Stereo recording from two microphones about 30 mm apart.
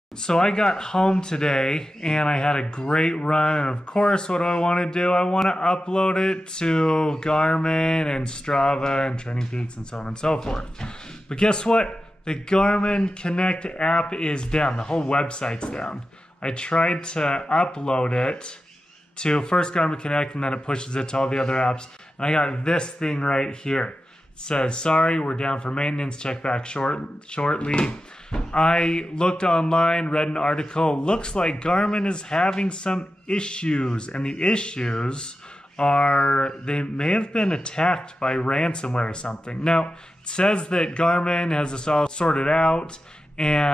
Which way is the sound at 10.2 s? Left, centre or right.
Left.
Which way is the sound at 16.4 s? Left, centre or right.
Left.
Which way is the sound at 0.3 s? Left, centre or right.
Left.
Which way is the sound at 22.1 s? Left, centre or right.
Left.